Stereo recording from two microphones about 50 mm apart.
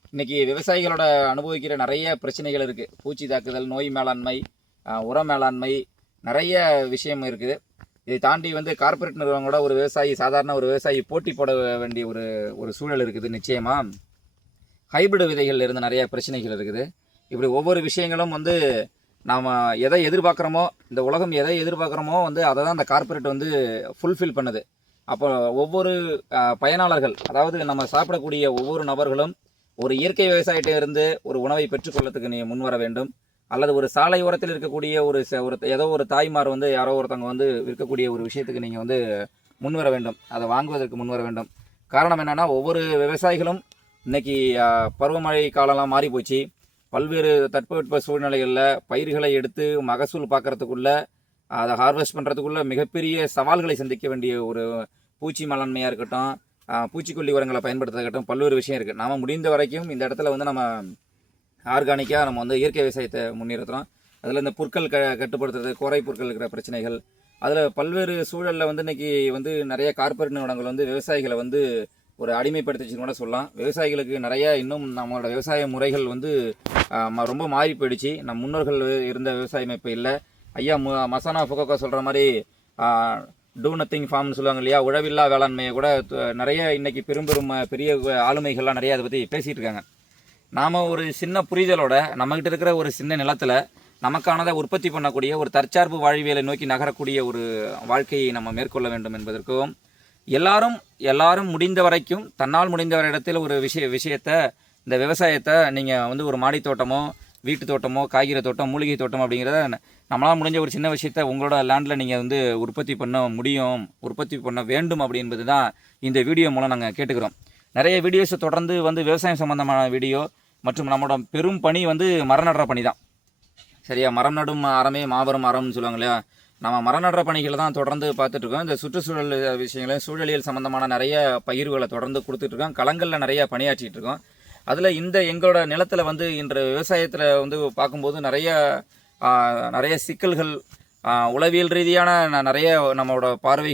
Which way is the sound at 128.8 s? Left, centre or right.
Left.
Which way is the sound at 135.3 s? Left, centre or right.
Left.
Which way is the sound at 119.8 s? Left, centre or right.
Centre.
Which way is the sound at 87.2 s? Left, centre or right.
Left.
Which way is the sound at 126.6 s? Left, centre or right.
Left.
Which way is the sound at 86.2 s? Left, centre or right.
Left.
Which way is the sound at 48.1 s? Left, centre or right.
Left.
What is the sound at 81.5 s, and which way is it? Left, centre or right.
Speech, left.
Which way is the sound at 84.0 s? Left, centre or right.
Left.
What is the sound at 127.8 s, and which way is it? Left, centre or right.
A man's voice, centre.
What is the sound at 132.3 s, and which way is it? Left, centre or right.
Speech, left.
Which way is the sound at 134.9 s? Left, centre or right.
Left.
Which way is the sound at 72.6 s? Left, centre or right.
Left.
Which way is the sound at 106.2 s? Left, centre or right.
Left.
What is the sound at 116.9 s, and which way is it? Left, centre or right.
Speech, centre.